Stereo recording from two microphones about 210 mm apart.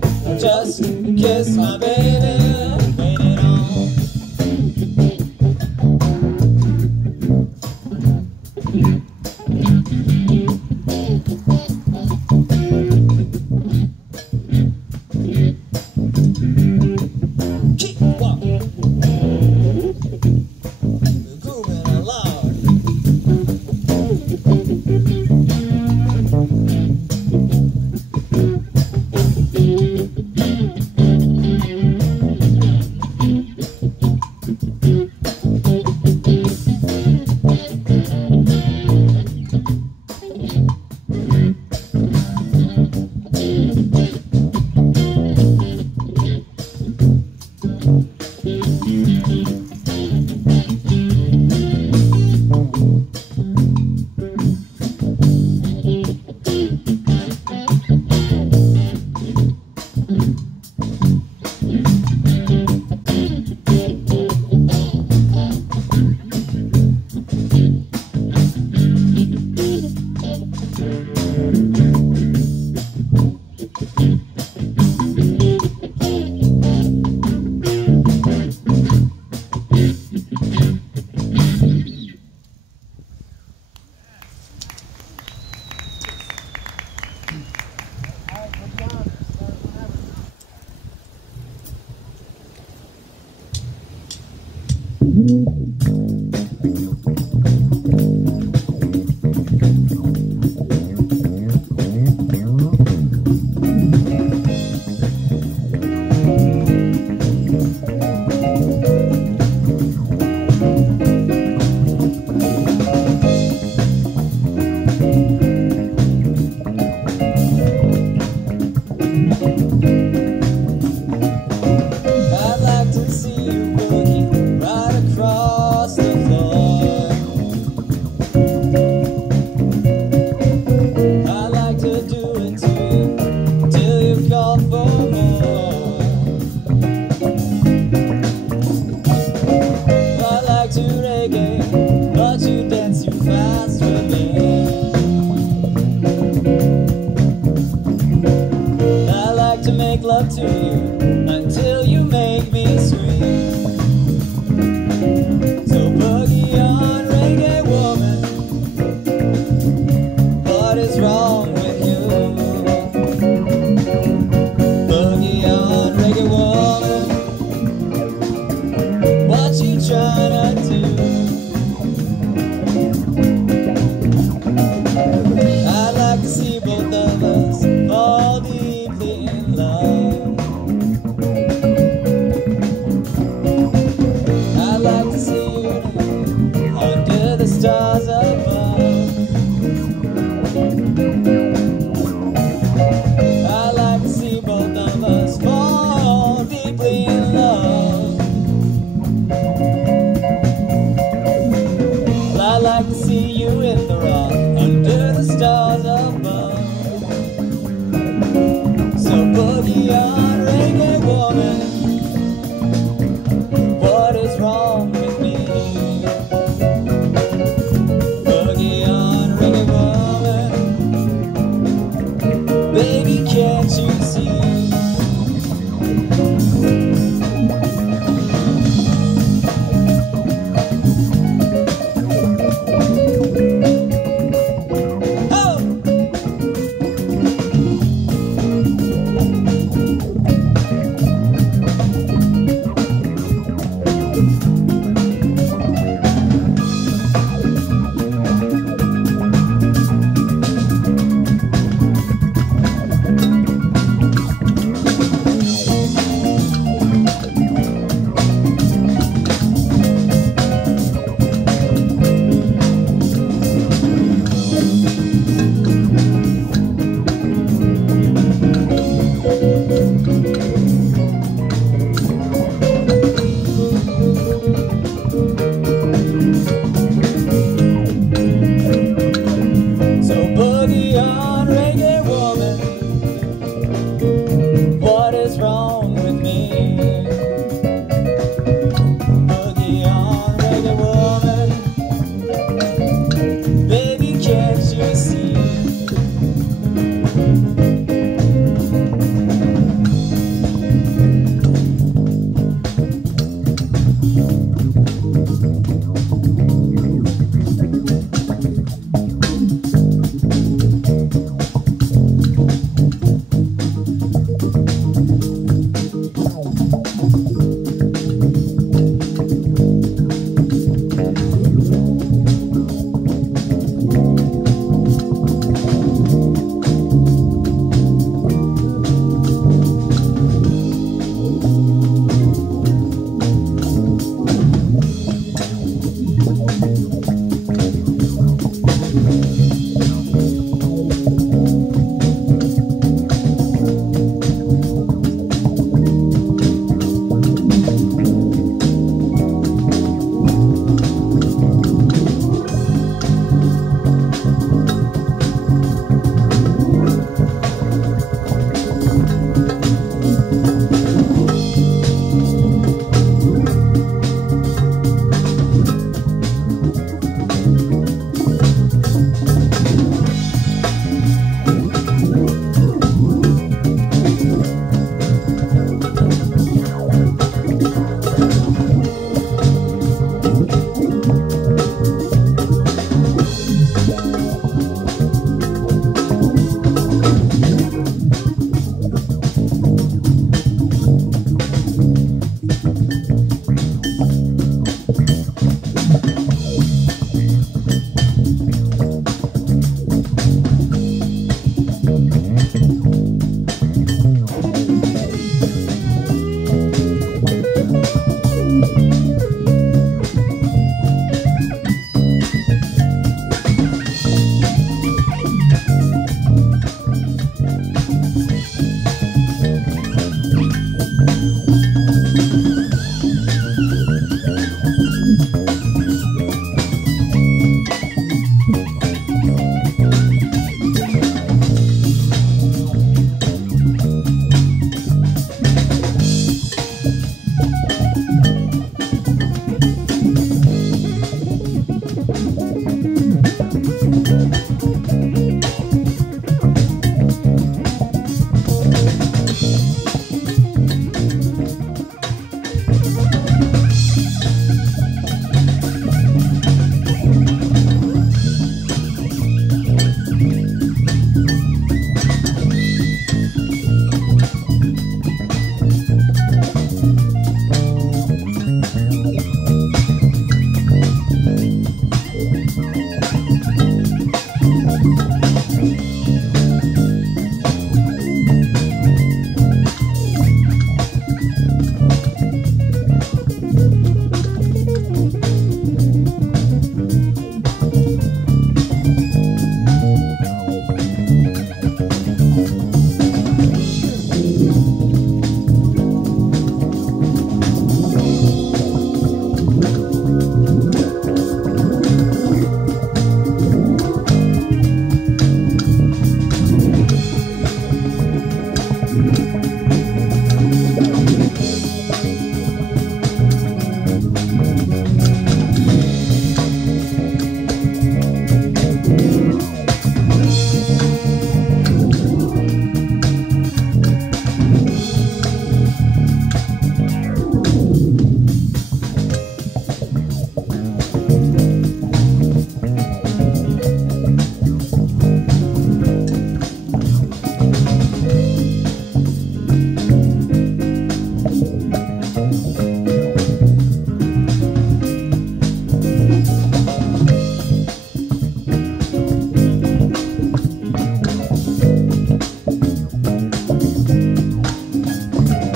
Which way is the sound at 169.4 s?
35° left (ahead or behind).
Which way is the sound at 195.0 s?
35° left (ahead or behind).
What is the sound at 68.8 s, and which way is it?
Music, 35° left (ahead or behind).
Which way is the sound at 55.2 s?
35° left (ahead or behind).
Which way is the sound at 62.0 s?
35° left (ahead or behind).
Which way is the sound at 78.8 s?
15° left (ahead or behind).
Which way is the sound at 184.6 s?
35° left (ahead or behind).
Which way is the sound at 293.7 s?
35° left (ahead or behind).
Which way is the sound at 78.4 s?
35° left (ahead or behind).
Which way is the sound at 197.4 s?
35° left (ahead or behind).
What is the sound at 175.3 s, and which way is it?
Music, 35° left (ahead or behind).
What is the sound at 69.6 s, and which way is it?
Music, 35° left (ahead or behind).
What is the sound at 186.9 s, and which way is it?
Music, 35° left (ahead or behind).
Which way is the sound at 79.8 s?
35° left (ahead or behind).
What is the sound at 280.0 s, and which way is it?
Music, 35° left (ahead or behind).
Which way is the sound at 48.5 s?
35° left (ahead or behind).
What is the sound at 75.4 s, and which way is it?
Music, 35° left (ahead or behind).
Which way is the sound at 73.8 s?
35° left (ahead or behind).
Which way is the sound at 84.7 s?
20° right (ahead or behind).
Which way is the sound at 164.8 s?
35° left (ahead or behind).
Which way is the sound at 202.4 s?
30° left (ahead or behind).